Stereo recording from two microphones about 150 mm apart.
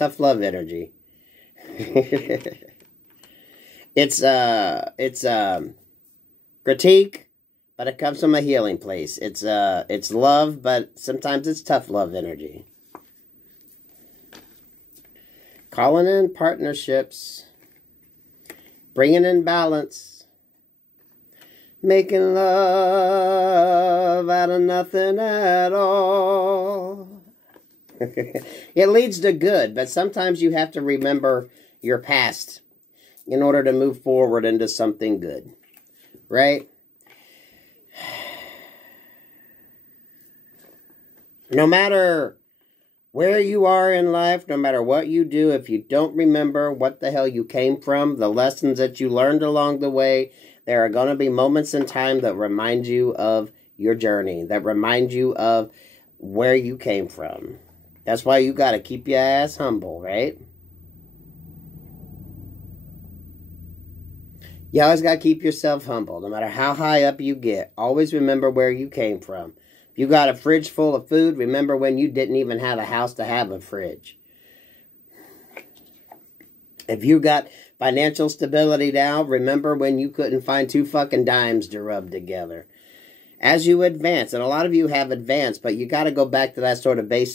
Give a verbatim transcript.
Tough love energy. It's, uh, it's, um, critique, but it comes from a healing place. It's, uh, it's love, but sometimes it's tough love energy. Calling in partnerships. Bringing in balance. Making love out of nothing at all. It leads to good, but sometimes you have to remember your past in order to move forward into something good. Right? No matter where you are in life, no matter what you do, if you don't remember what the hell you came from, the lessons that you learned along the way, there are going to be moments in time that remind you of your journey, that remind you of where you came from. That's why you got to keep your ass humble, right? You always got to keep yourself humble, no matter how high up you get. Always remember where you came from. If you got a fridge full of food, remember when you didn't even have a house to have a fridge. If you got financial stability now, remember when you couldn't find two fucking dimes to rub together. As you advance, and a lot of you have advanced, but you got to go back to that sort of basic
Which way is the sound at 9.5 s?
15° left (ahead or behind).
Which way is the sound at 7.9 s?
20° left (ahead or behind).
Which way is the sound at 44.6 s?
20° left (ahead or behind).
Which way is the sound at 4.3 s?
15° left (ahead or behind).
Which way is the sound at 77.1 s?
15° left (ahead or behind).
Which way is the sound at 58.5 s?
15° left (ahead or behind).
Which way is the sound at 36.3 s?
20° left (ahead or behind).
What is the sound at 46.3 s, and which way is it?
Speech, 15° left (ahead or behind).